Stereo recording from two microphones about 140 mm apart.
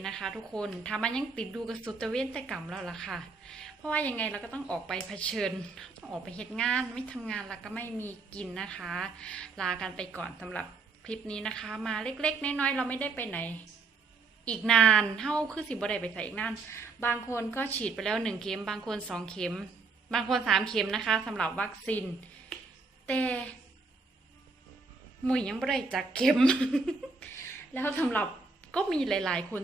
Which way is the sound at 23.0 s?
10° left (ahead or behind).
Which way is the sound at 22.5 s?
Centre (ahead or behind).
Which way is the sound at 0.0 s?
Centre (ahead or behind).